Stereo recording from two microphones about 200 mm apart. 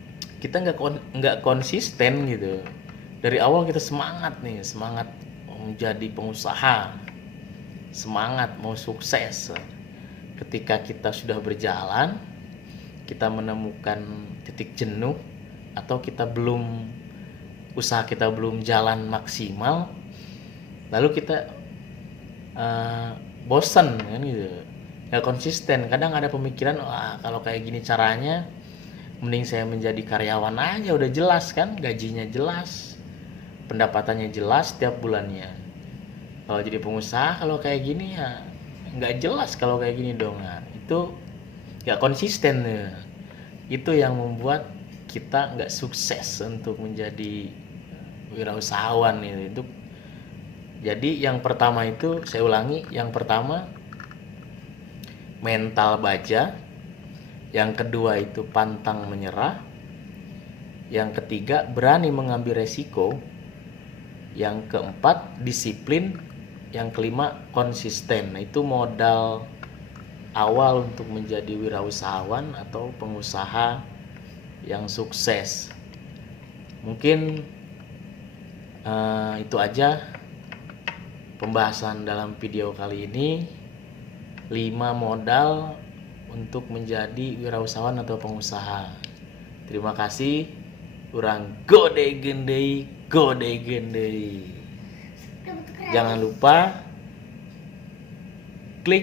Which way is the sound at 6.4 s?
15° left (ahead or behind).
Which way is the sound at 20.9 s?
15° left (ahead or behind).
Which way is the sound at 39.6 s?
15° left (ahead or behind).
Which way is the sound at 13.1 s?
15° left (ahead or behind).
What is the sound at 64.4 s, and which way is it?
Speech, 15° left (ahead or behind).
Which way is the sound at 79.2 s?
15° left (ahead or behind).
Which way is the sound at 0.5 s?
15° left (ahead or behind).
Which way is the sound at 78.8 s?
15° left (ahead or behind).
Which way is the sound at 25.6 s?
15° left (ahead or behind).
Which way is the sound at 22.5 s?
15° left (ahead or behind).